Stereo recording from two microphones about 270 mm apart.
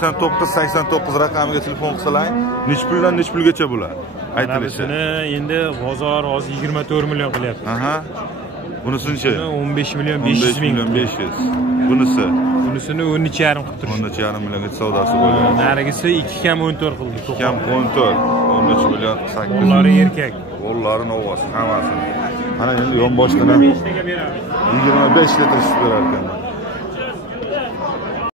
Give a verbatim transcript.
sakson to'qqiz sakson to'qqiz raqamiga telefon qilsalaring, nech puldan nech pulgacha bo'ladi? Aytilishicha. Buni endi bozor hozir yigirma to'rt million qilyapti. Aha. Bunisi-chi? o'n besh million besh yuz ming. besh yuz. Bunisi? Bunisini o'n uch yarim qilib turibdi. o'n uch yarim millionga savdosi bo'ladi. Narigisi ikki kam o'n to'rt qildi. ikki kam o'n to'rt. o'n uch million sakkiz. Qo'llari erkak. Qo'llari novvos hammasi. Mana endi yonboshdan ham yigirma besh litr sut berar ekan.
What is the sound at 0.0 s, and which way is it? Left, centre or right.
A man's voice, centre.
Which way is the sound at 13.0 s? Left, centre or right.
Left.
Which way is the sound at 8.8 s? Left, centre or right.
Centre.